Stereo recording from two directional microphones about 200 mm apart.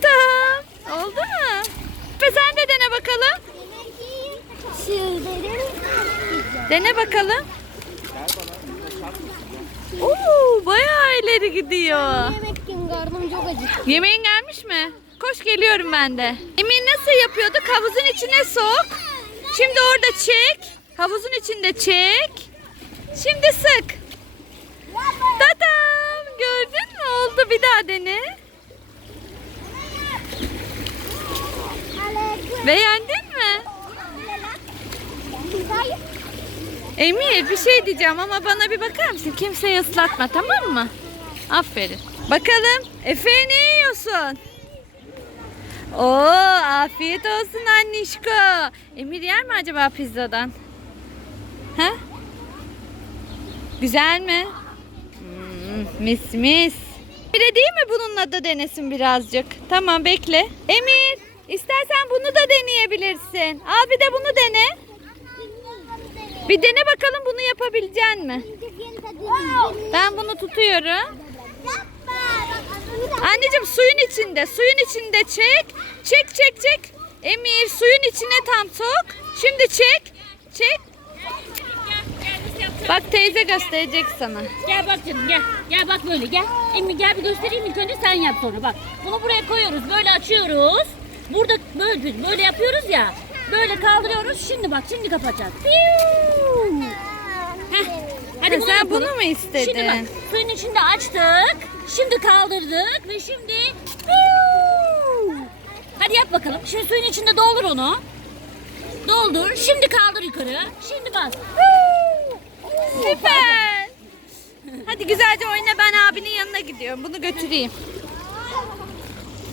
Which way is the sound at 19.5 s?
5° right (ahead or behind).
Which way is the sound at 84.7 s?
55° right (ahead or behind).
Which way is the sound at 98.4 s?
50° right (ahead or behind).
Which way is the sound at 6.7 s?
5° right (ahead or behind).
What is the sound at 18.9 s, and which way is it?
Children playing, 55° right (ahead or behind).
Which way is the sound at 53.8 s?
Centre (ahead or behind).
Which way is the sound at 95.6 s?
55° right (ahead or behind).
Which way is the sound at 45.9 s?
5° right (ahead or behind).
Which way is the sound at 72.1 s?
10° left (ahead or behind).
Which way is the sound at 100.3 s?
55° right (ahead or behind).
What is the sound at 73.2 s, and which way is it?
A woman's voice, 5° right (ahead or behind).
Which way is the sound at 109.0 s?
50° right (ahead or behind).